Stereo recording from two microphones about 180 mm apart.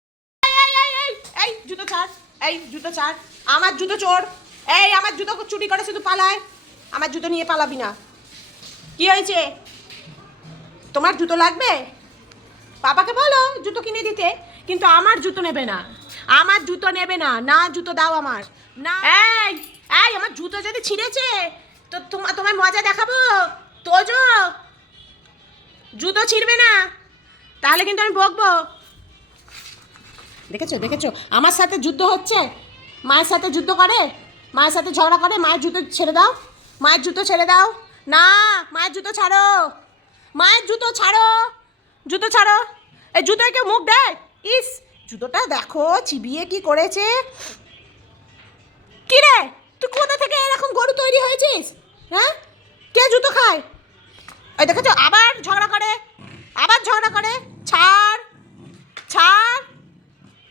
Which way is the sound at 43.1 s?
15° left (ahead or behind).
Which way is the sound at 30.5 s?
15° left (ahead or behind).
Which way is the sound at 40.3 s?
35° left (ahead or behind).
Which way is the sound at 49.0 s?
10° left (ahead or behind).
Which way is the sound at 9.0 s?
5° left (ahead or behind).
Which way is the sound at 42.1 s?
10° left (ahead or behind).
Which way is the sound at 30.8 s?
35° left (ahead or behind).